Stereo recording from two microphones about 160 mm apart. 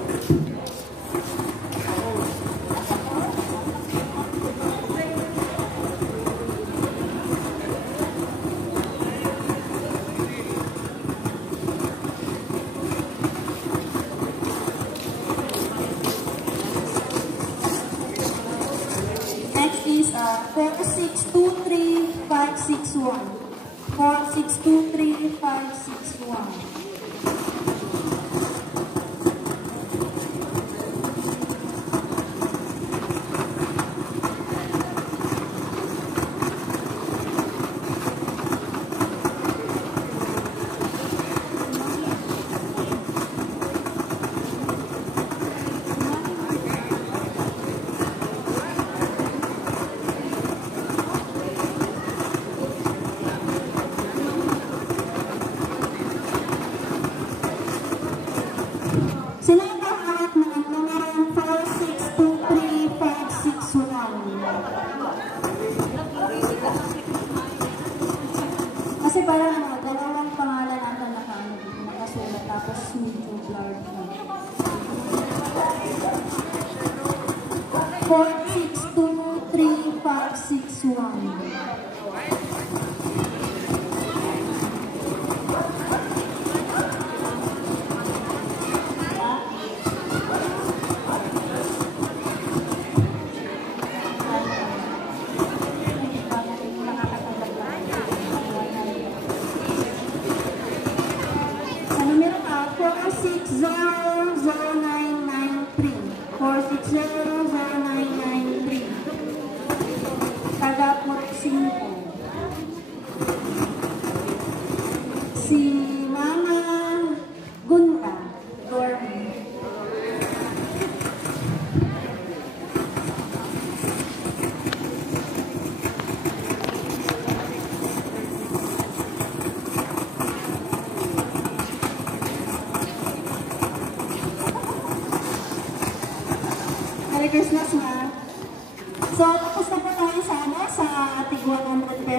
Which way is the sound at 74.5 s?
25° left (ahead or behind).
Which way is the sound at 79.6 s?
25° left (ahead or behind).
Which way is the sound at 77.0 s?
25° left (ahead or behind).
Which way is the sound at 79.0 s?
25° left (ahead or behind).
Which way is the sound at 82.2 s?
25° left (ahead or behind).